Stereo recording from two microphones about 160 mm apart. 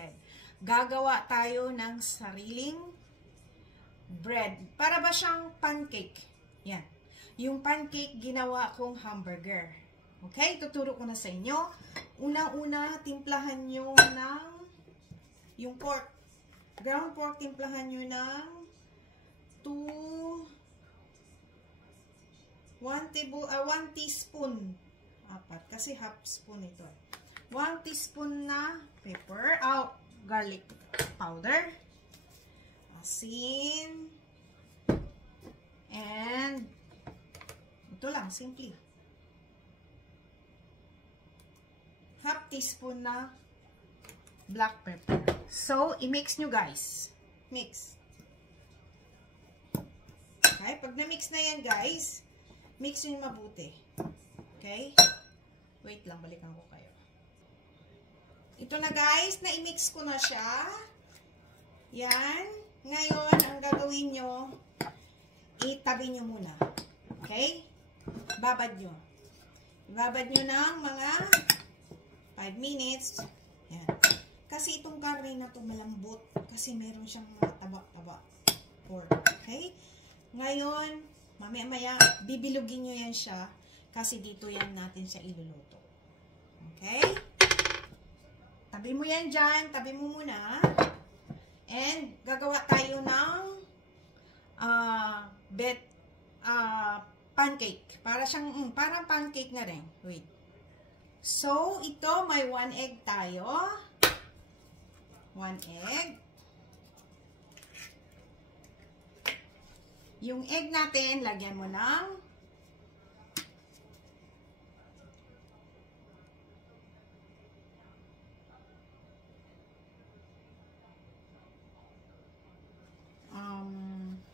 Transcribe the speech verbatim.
Gagawa tayo ng sariling bread. Para ba siyang pancake? Yan. Yung pancake, ginawa kong hamburger. Okay? Tuturo ko na sa inyo. Unang-una, timplahan nyo ng yung pork. Ground pork, timplahan nyo ng two, one table, uh, one teaspoon. Apat. Kasi half spoon ito. one teaspoon na pepper. Oh, garlic powder. Asin. And ito lang, simply. Half teaspoon na black pepper. So, i-mix nyo guys. Mix. Okay? Pag na-mix na yan guys, mix nyo mabuti. Okay? Wait lang, balikan ko kayo. Ito na guys, na-i-mix ko na siya. Yan. Ngayon, ang gagawin nyo, itabi nyo muna. Okay? Babad nyo. Babad nyo ng mga five minutes. Yan. Kasi itong karne na ito malambot. Kasi meron siyang mga taba-taba. Okay? Ngayon, mamaya-maya, bibilugin nyo yan siya. Kasi dito yan natin siya iluluto. Okay? Tabi mo yan dyan. Tabi mo muna. And, gagawa tayo ng uh, bet, uh, pancake. Para siyang, mm, parang pancake na rin. Wait. So, ito, may one egg tayo. One egg. Yung egg natin, lagyan mo ng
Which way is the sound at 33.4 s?
40° left (ahead or behind).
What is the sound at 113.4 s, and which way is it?
Music, 20° left (ahead or behind).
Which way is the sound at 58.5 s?
35° left (ahead or behind).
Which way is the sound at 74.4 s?
40° left (ahead or behind).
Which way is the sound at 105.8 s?
30° left (ahead or behind).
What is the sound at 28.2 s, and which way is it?
Child singing, 30° left (ahead or behind).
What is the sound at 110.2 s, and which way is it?
A woman's voice, 30° left (ahead or behind).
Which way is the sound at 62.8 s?
40° left (ahead or behind).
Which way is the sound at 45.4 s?
15° left (ahead or behind).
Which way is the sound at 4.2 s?
30° left (ahead or behind).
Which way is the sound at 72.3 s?
40° left (ahead or behind).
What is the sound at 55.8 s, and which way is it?
A woman's voice, 35° left (ahead or behind).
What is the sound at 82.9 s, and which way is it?
A woman's voice, 35° left (ahead or behind).